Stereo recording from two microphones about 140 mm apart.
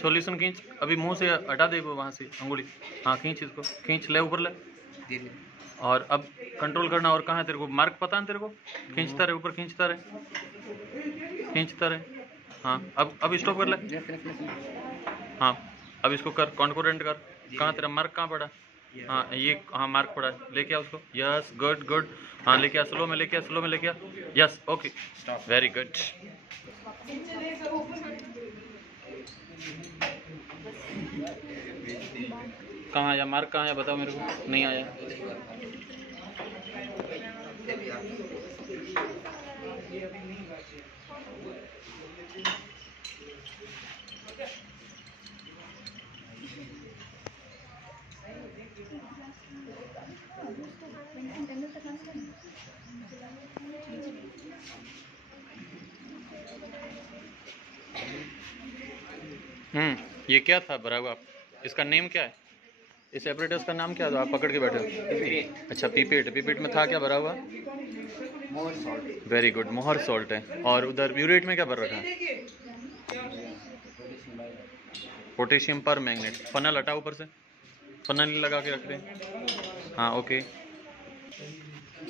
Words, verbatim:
Solution खींच, अभी मुंह से हटा दे वो वहाँ से अंगुली। हाँ खींच इसको, खींच ले ऊपर ले। और अब कंट्रोल करना। और कहाँ है तेरे को मार्क पता है तेरे को? खींचता रहे ऊपर, खींचता रहे, खींचता रहे। हाँ अब अब स्टॉप कर ले। हाँ अब इसको कर, कॉन्फिडेंट कर। कहाँ तेरा मार्क कहाँ पड़ा? हाँ ये हाँ मार्क पड़ा, लेके आ उसको। Yes good good. हाँ लेके आ, स्लो में लेके आ, स्लो में लेके आ। Yes okay very good. कहाँ आया मार्क? कहाँ आया बताओ मेरे को। नहीं आया। हम्म ये क्या था भरा हुआ? इसका नेम क्या है? इस एपरेटस का नाम क्या था? आप पकड़ के बैठे हो। अच्छा पीपेट। पीपेट में था क्या भरा हुआ? मोहर सॉल्ट। वेरी गुड, मोहर सॉल्ट है। और उधर ब्यूरेट में क्या भर रखा है? पोटेशियम पर मैग्नेट। फनल हटा ऊपर से, फनल लगा के रख रहे हैं। हाँ ओके।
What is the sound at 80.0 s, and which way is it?
A man's voice, 20° left (ahead or behind).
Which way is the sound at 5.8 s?
25° left (ahead or behind).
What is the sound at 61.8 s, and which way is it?
A man's voice, 25° left (ahead or behind).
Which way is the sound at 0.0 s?
25° left (ahead or behind).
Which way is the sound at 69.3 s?
20° left (ahead or behind).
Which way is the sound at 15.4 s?
15° left (ahead or behind).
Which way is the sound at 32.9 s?
15° right (ahead or behind).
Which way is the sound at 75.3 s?
20° left (ahead or behind).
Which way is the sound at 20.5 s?
15° left (ahead or behind).